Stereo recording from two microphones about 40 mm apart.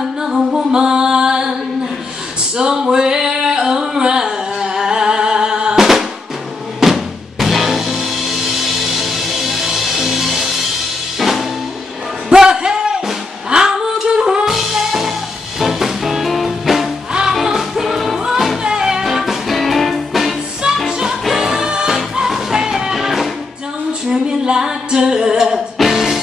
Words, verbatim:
Another woman somewhere around. But hey, I'm a good woman. I'm a good woman. Such a good woman. Don't treat me like dirt.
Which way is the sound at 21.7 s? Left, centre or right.
Right.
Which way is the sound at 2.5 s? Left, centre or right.
Centre.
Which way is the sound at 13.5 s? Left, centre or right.
Right.